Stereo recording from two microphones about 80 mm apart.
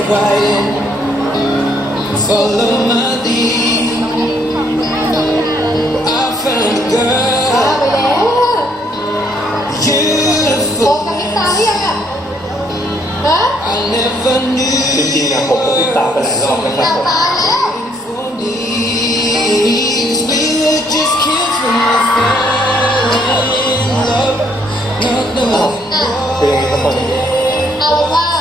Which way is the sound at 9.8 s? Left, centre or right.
Left.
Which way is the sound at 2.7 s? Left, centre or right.
Left.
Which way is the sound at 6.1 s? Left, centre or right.
Left.